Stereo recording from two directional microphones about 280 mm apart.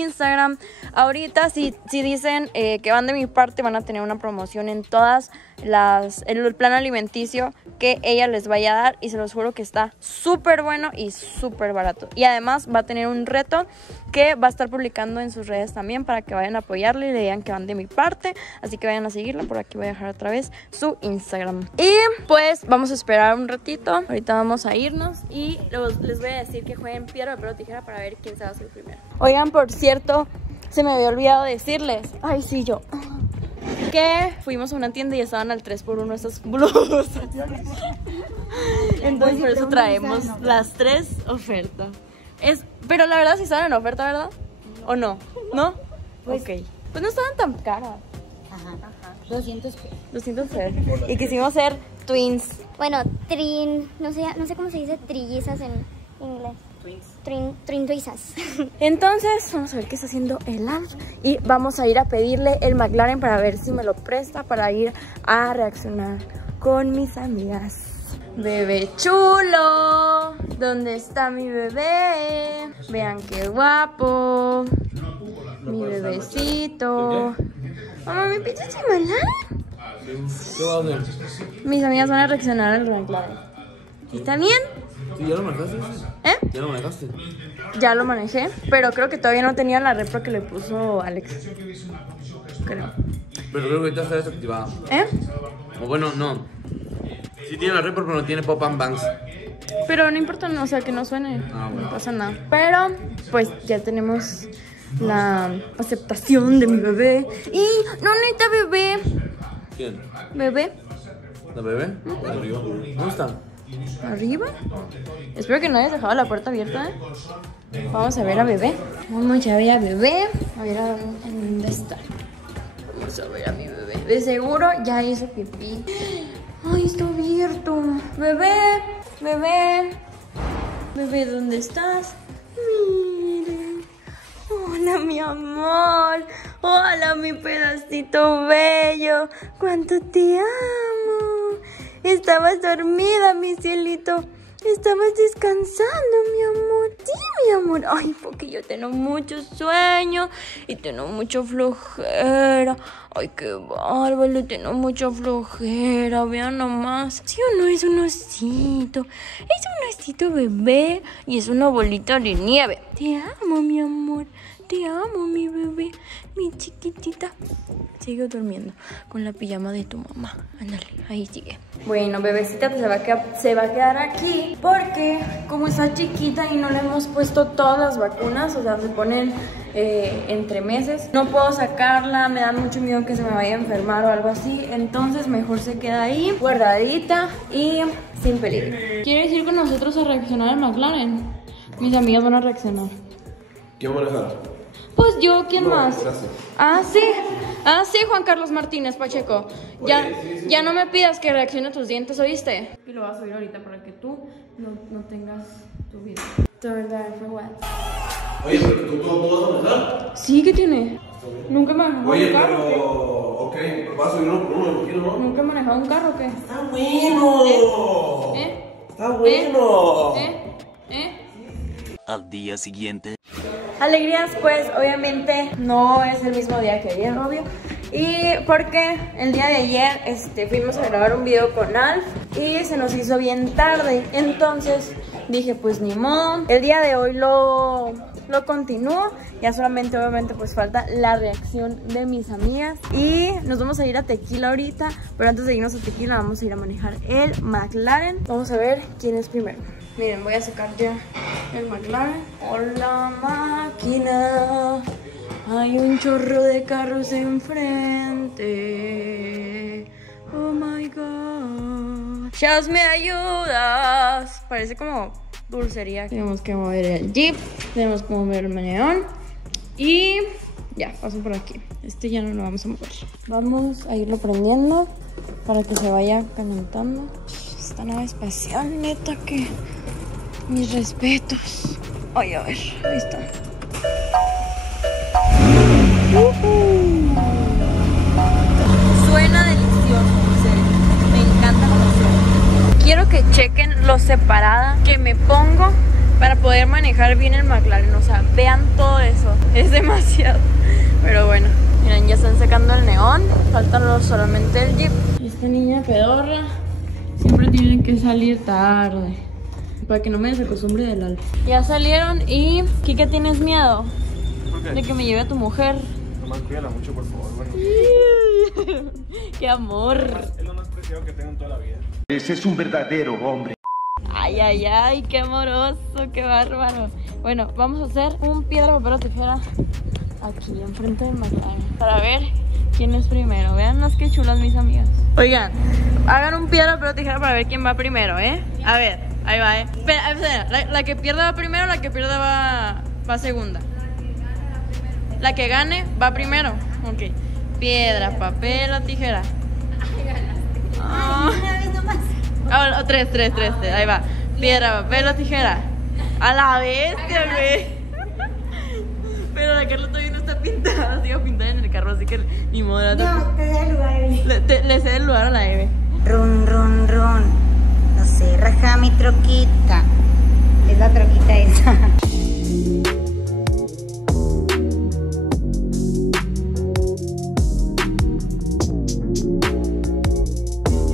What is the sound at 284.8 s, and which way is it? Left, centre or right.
Music, centre.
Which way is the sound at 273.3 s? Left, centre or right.
Right.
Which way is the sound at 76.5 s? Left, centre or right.
Centre.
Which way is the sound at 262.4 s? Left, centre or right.
Centre.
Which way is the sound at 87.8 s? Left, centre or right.
Centre.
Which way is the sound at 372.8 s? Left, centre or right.
Centre.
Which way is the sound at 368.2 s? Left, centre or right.
Centre.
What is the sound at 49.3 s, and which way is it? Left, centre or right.
A woman's voice, centre.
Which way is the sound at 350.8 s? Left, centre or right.
Centre.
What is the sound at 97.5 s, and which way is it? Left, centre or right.
A woman's voice, centre.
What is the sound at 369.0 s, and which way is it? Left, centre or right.
Speech, centre.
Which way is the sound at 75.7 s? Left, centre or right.
Centre.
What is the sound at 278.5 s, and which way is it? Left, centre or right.
A woman's voice, centre.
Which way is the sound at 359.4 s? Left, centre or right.
Centre.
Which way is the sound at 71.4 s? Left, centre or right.
Centre.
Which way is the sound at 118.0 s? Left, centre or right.
Centre.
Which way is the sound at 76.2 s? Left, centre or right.
Centre.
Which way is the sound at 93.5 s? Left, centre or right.
Centre.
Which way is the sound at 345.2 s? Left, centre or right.
Centre.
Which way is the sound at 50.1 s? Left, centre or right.
Centre.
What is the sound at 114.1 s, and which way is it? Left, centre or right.
A woman's voice, centre.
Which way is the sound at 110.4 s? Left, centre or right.
Centre.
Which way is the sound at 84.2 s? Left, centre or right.
Centre.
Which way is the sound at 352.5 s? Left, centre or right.
Centre.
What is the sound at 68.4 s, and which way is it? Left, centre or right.
Music, centre.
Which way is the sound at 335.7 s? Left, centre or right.
Centre.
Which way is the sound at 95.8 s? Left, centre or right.
Centre.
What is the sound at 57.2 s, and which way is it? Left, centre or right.
A woman's voice, centre.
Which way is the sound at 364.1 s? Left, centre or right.
Centre.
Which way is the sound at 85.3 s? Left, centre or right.
Centre.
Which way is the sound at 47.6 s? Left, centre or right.
Centre.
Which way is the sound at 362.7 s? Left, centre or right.
Centre.